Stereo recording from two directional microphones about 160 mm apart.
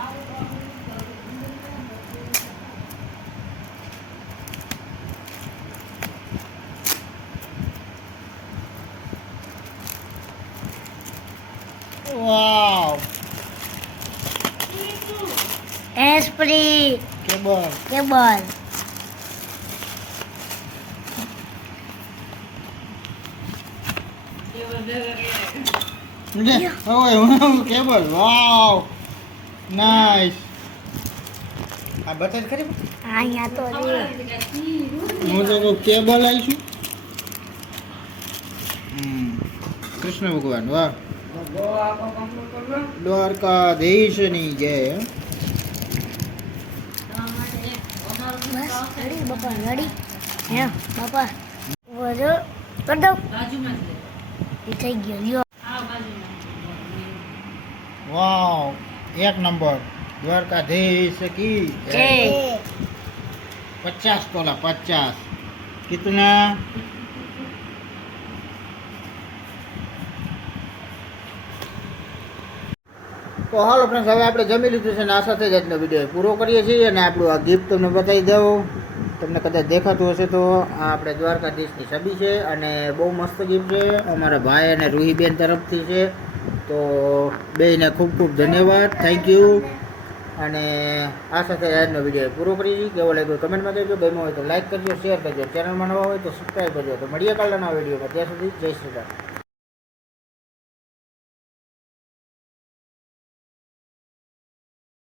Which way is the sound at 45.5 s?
75° left (ahead or behind).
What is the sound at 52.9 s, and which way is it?
A woman's voice, 10° left (ahead or behind).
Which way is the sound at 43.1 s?
20° left (ahead or behind).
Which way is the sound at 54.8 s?
5° left (ahead or behind).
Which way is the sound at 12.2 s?
40° left (ahead or behind).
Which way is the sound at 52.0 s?
10° left (ahead or behind).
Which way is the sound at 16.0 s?
10° left (ahead or behind).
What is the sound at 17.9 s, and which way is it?
Speech, 20° left (ahead or behind).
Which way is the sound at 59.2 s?
55° left (ahead or behind).